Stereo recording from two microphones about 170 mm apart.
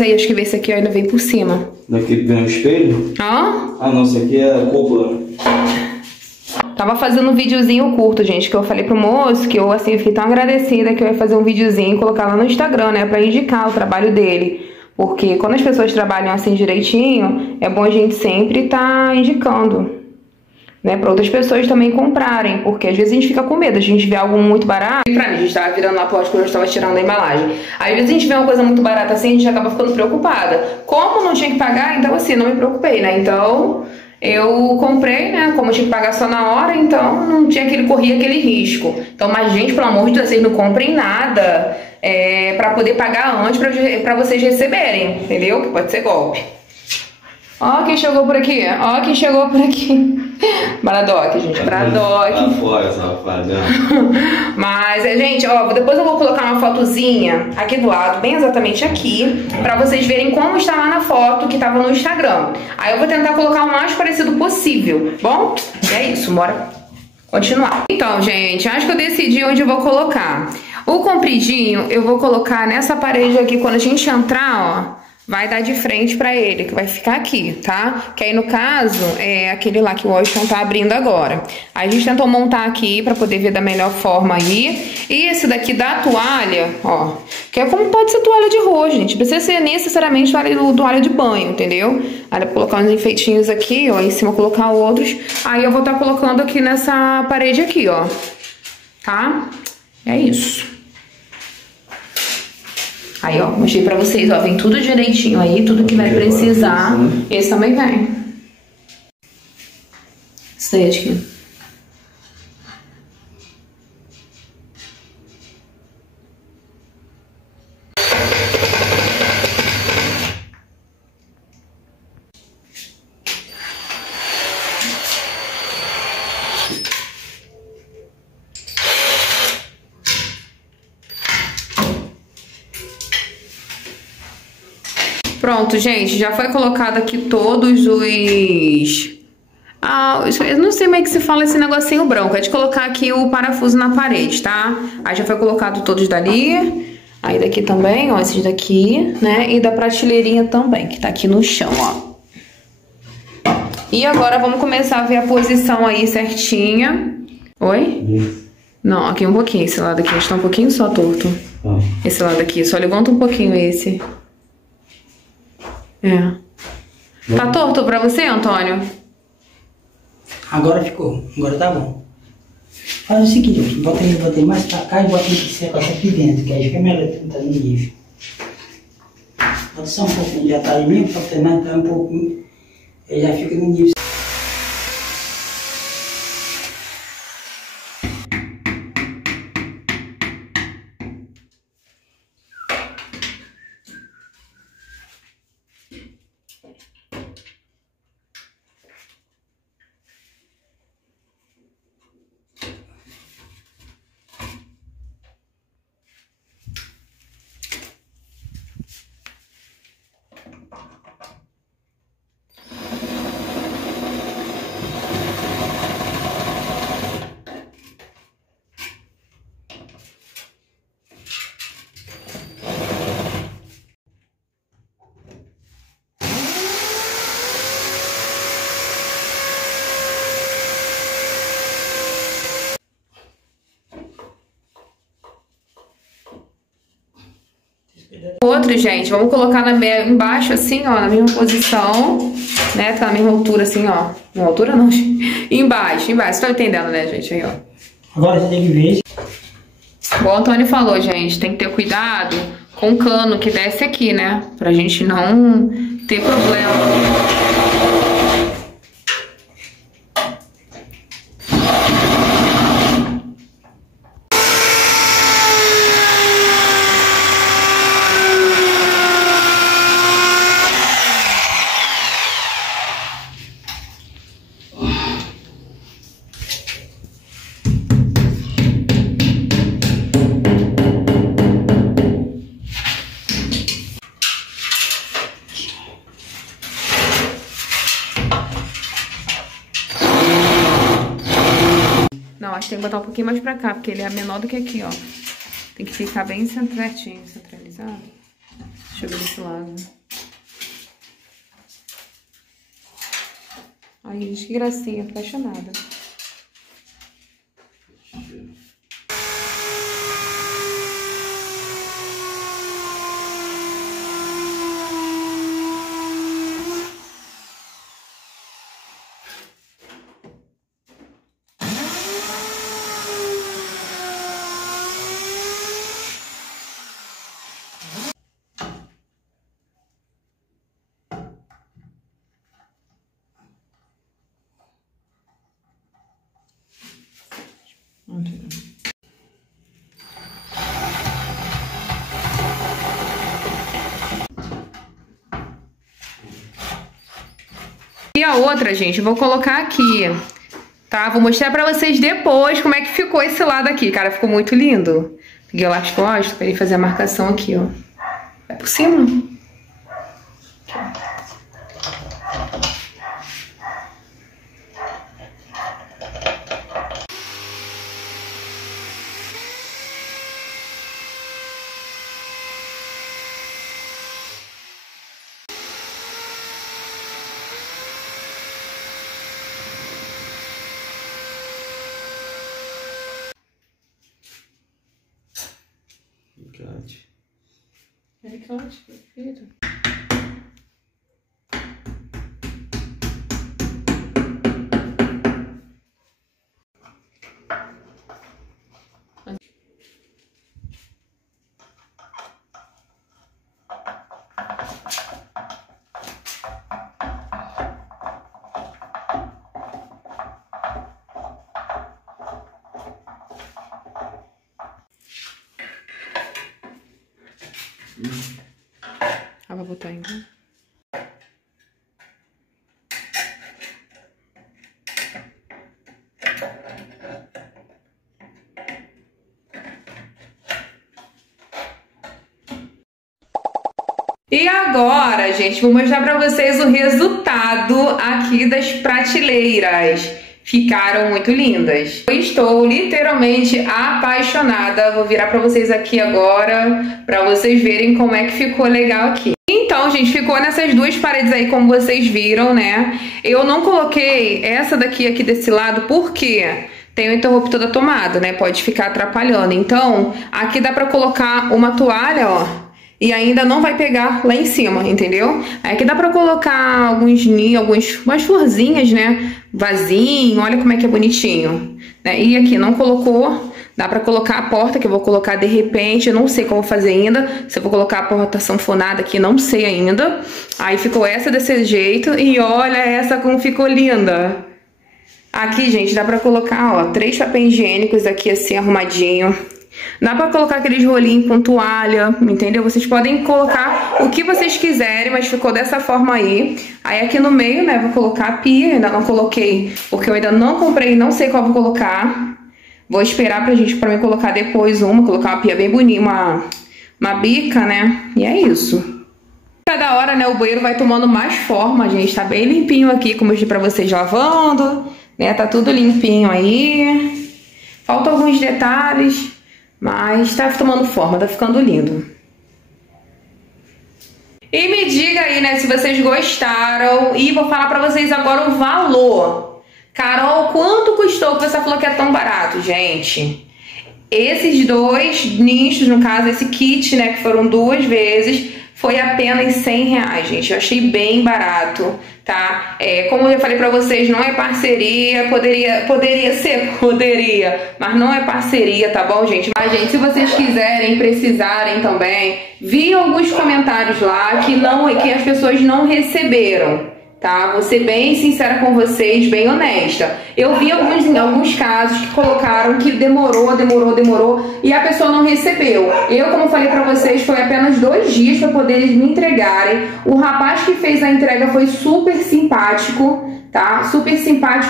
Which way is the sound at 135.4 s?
5° left (ahead or behind).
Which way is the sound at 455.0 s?
Centre (ahead or behind).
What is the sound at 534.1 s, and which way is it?
A woman's voice, centre (ahead or behind).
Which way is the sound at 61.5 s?
Centre (ahead or behind).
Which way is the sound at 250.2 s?
Centre (ahead or behind).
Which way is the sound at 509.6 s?
10° left (ahead or behind).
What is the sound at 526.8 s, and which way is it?
A woman's voice, centre (ahead or behind).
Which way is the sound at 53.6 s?
15° right (ahead or behind).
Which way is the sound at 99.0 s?
5° left (ahead or behind).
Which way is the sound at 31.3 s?
5° right (ahead or behind).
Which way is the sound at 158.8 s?
Centre (ahead or behind).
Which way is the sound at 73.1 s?
5° left (ahead or behind).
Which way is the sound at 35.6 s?
5° right (ahead or behind).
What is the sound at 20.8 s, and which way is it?
Speech, 5° right (ahead or behind).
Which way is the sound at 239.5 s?
5° left (ahead or behind).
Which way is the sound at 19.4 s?
Centre (ahead or behind).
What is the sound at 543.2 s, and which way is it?
A woman's voice, centre (ahead or behind).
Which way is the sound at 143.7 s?
5° left (ahead or behind).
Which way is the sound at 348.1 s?
5° right (ahead or behind).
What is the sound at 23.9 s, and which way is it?
Speech, 10° right (ahead or behind).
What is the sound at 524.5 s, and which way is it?
Speech, centre (ahead or behind).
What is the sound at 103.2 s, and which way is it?
Speech, centre (ahead or behind).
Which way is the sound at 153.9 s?
5° right (ahead or behind).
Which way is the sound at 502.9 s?
5° right (ahead or behind).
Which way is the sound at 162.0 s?
5° right (ahead or behind).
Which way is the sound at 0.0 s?
Centre (ahead or behind).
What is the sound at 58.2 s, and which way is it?
A woman's voice, centre (ahead or behind).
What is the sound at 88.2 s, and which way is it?
A woman's voice, 5° right (ahead or behind).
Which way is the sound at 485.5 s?
15° right (ahead or behind).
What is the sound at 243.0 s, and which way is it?
A woman's voice, centre (ahead or behind).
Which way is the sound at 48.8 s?
50° right (ahead or behind).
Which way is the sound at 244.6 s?
10° left (ahead or behind).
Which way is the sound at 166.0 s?
10° right (ahead or behind).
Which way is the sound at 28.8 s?
Centre (ahead or behind).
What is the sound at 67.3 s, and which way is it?
A woman's voice, 5° right (ahead or behind).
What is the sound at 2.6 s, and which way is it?
A woman's voice, 5° left (ahead or behind).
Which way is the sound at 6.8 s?
5° right (ahead or behind).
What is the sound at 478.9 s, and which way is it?
Speech, 5° right (ahead or behind).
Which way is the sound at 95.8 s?
10° left (ahead or behind).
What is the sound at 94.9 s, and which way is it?
A woman's voice, 10° left (ahead or behind).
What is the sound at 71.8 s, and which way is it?
A woman's voice, 5° right (ahead or behind).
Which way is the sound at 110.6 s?
5° left (ahead or behind).